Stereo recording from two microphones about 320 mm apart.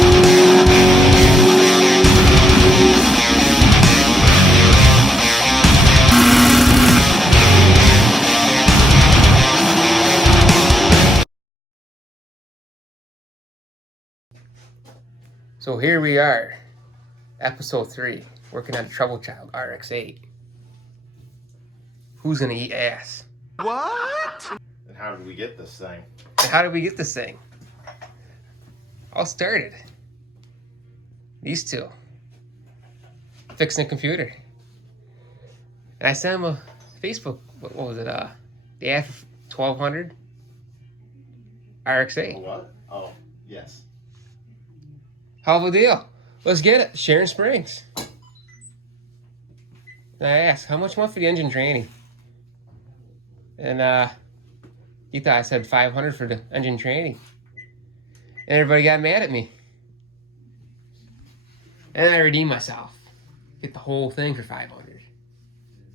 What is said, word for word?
So here we are, episode three, working on Trouble Child R X eight. Who's gonna eat ass? What? And how did we get this thing? And how did we get this thing? All started. These two. Fixing a computer. And I sent them a Facebook, what was it, uh, the F twelve hundred R X eight. What? Oh, yes. Hell of a deal. Let's get it. Sharon Springs. And I asked, how much you want for the engine training? And uh, he thought I said five hundred for the engine training. And everybody got mad at me. And I redeemed myself. Get the whole thing for five hundred.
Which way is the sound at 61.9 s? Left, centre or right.
Centre.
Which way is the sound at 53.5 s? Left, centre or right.
Right.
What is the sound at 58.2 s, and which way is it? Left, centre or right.
Speech, right.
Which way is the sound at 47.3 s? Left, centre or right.
Right.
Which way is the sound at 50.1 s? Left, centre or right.
Right.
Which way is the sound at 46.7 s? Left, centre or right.
Centre.